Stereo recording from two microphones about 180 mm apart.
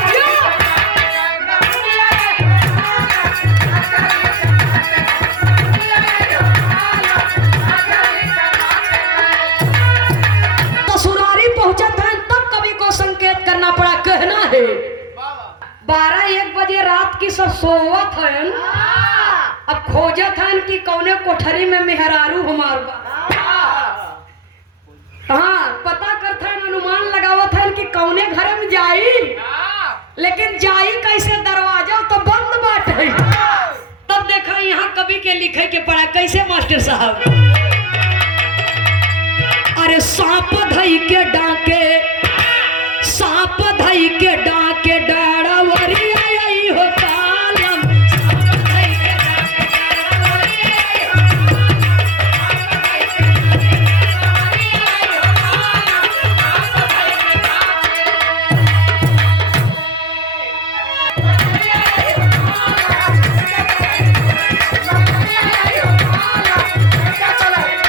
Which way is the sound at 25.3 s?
20° right (ahead or behind).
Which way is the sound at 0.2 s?
30° right (ahead or behind).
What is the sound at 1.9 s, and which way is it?
Music, 15° right (ahead or behind).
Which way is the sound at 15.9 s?
25° right (ahead or behind).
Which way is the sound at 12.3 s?
20° right (ahead or behind).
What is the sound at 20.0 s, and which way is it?
A man's voice, 25° right (ahead or behind).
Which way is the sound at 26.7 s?
20° right (ahead or behind).